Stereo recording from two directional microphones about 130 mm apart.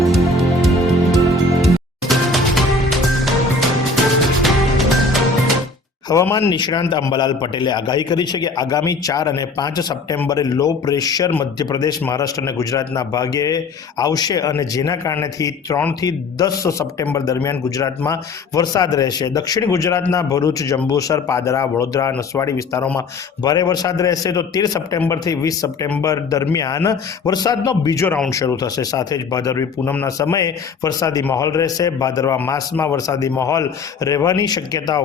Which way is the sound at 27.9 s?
15° left (ahead or behind).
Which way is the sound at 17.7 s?
25° left (ahead or behind).